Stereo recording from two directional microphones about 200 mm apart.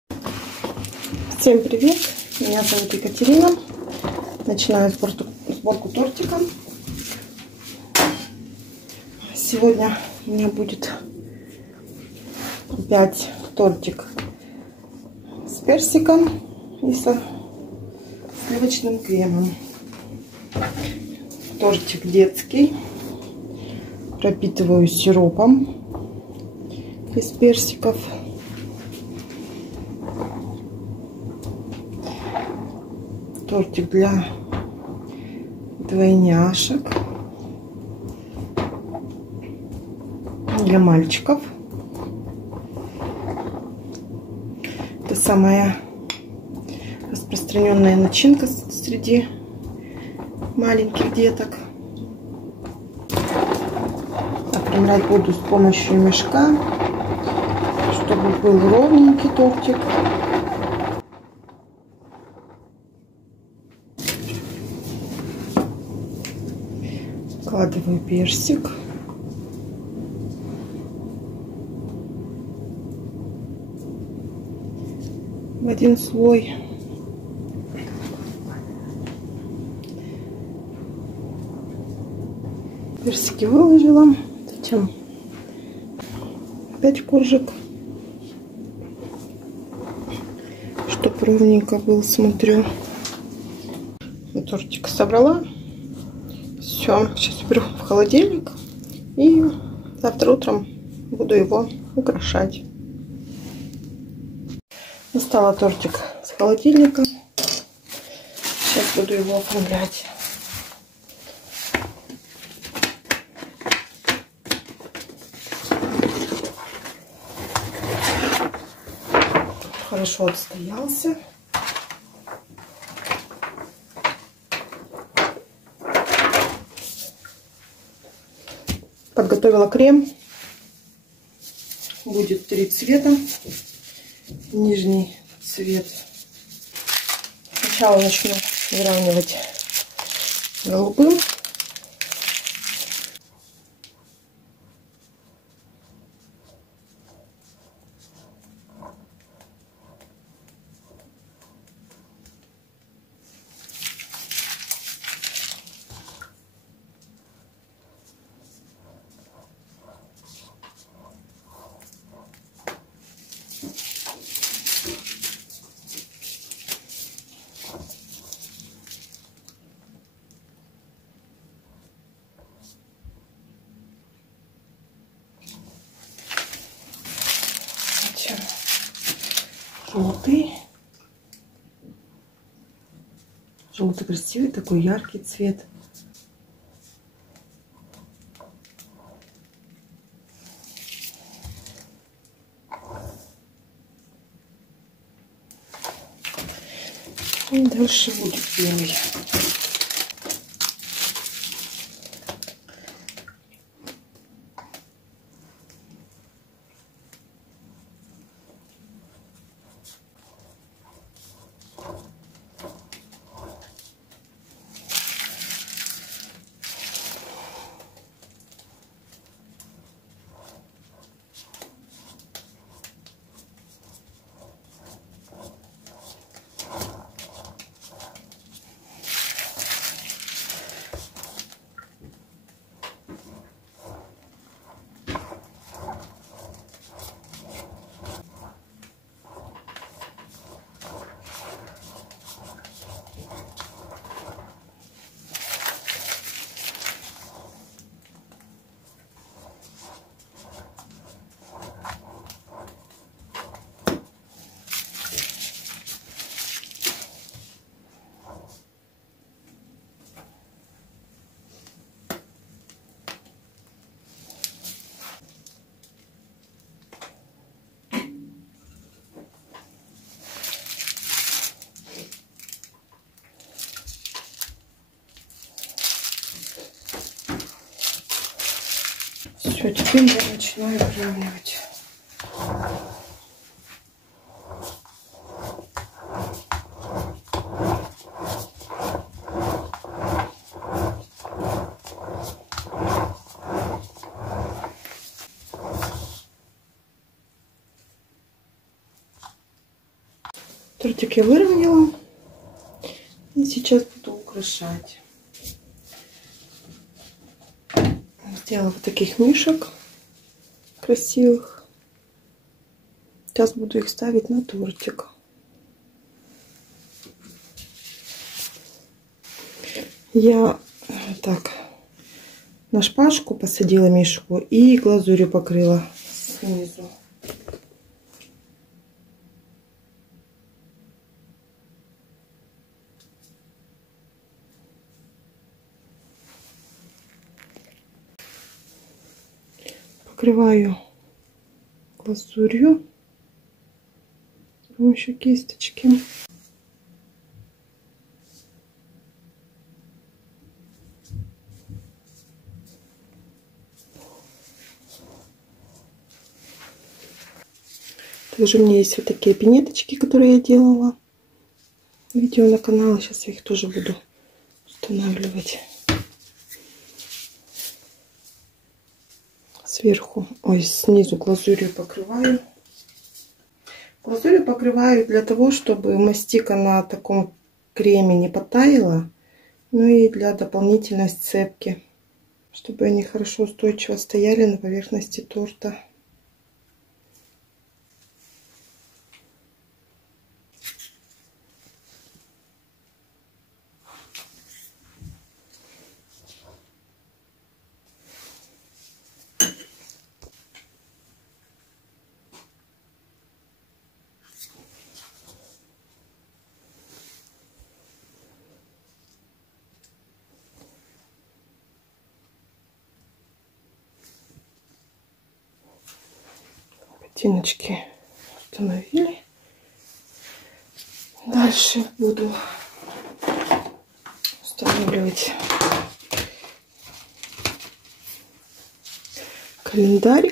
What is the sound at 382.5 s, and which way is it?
Speech, 45° right (ahead or behind).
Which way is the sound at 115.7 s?
20° left (ahead or behind).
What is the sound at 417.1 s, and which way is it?
Speech, 10° right (ahead or behind).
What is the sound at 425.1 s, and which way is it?
Speech, 40° right (ahead or behind).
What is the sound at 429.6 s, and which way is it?
Speech, 20° right (ahead or behind).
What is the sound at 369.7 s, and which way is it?
Speech, 20° right (ahead or behind).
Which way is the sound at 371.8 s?
50° right (ahead or behind).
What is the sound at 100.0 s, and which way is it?
A woman's voice, centre (ahead or behind).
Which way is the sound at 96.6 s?
Centre (ahead or behind).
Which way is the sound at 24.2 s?
30° right (ahead or behind).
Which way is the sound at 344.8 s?
35° right (ahead or behind).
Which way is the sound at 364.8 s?
35° right (ahead or behind).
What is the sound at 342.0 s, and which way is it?
Speech, 35° right (ahead or behind).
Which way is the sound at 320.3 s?
25° right (ahead or behind).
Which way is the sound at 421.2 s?
15° right (ahead or behind).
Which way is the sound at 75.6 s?
35° right (ahead or behind).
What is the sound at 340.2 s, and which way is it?
Speech, 35° right (ahead or behind).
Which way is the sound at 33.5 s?
40° right (ahead or behind).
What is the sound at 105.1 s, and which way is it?
Speech, 20° right (ahead or behind).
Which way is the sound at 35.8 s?
40° right (ahead or behind).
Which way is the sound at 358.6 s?
20° right (ahead or behind).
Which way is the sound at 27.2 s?
30° right (ahead or behind).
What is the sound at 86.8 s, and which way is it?
A woman's voice, 35° right (ahead or behind).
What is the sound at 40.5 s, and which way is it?
Speech, 40° right (ahead or behind).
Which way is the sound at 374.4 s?
55° right (ahead or behind).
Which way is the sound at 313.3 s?
15° right (ahead or behind).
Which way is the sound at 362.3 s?
25° right (ahead or behind).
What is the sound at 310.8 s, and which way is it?
Speech, 25° right (ahead or behind).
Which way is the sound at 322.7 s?
35° right (ahead or behind).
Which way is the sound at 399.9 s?
55° right (ahead or behind).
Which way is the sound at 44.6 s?
40° right (ahead or behind).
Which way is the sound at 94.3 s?
Centre (ahead or behind).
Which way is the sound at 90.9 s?
40° right (ahead or behind).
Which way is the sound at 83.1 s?
25° right (ahead or behind).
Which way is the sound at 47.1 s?
40° right (ahead or behind).